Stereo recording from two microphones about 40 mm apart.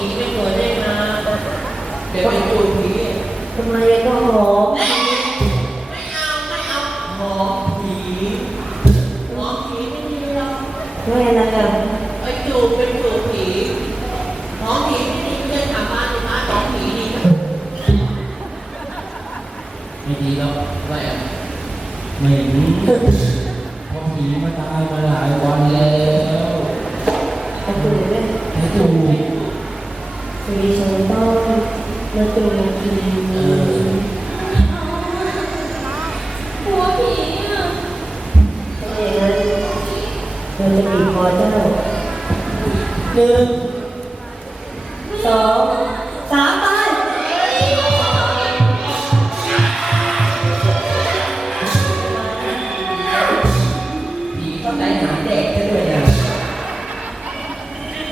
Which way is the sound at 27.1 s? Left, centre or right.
Centre.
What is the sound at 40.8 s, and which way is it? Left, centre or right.
Speech, right.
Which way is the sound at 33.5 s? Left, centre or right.
Centre.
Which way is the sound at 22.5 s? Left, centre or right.
Centre.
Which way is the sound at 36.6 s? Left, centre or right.
Centre.